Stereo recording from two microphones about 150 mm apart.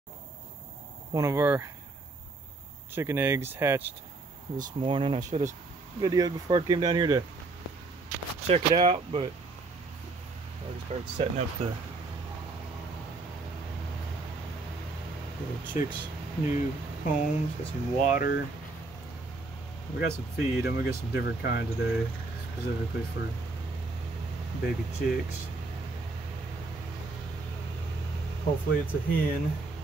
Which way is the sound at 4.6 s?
30° right (ahead or behind).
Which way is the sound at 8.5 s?
35° right (ahead or behind).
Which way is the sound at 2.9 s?
15° right (ahead or behind).